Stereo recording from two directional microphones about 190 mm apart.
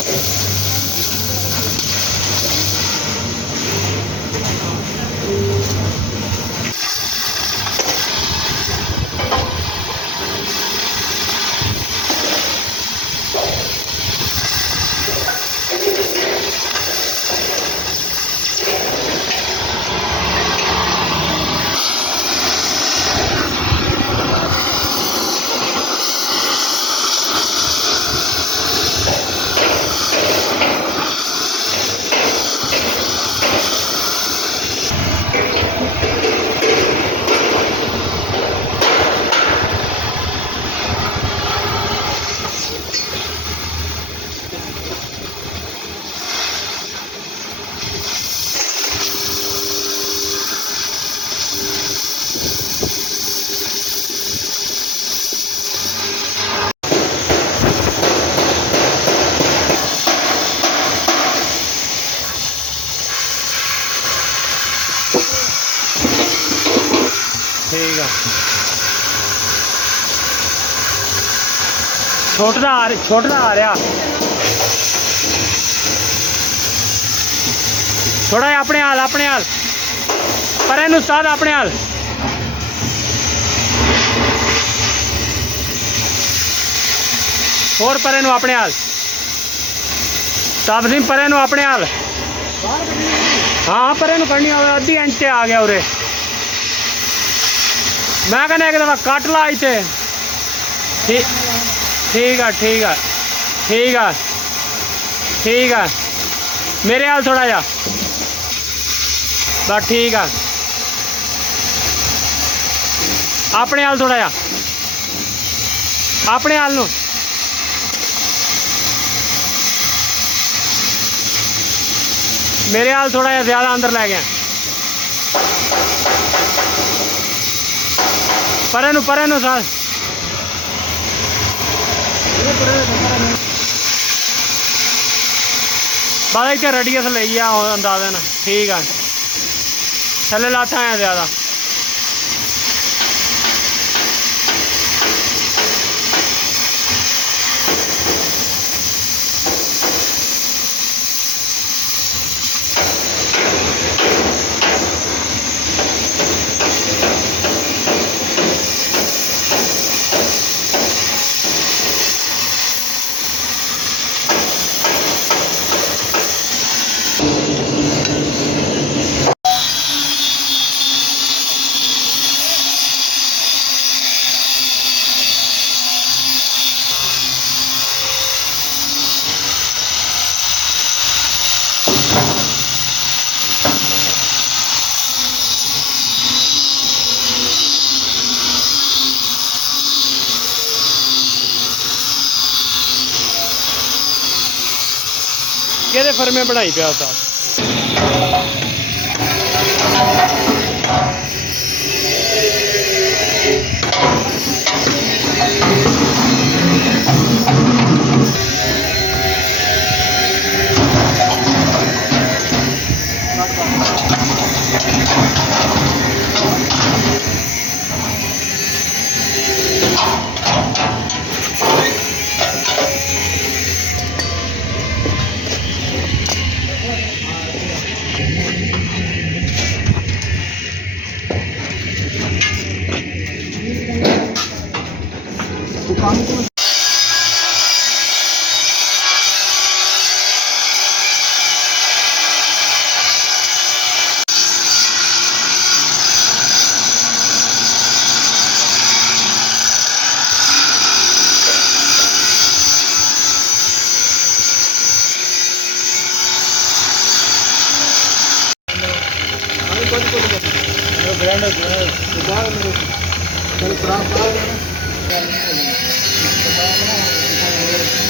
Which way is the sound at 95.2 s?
5° left (ahead or behind).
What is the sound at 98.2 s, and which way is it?
Speech, centre (ahead or behind).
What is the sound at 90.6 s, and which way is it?
Speech, 5° right (ahead or behind).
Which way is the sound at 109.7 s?
Centre (ahead or behind).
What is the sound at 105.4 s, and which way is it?
Speech, centre (ahead or behind).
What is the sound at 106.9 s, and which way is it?
Speech, centre (ahead or behind).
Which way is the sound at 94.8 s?
15° left (ahead or behind).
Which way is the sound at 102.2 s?
Centre (ahead or behind).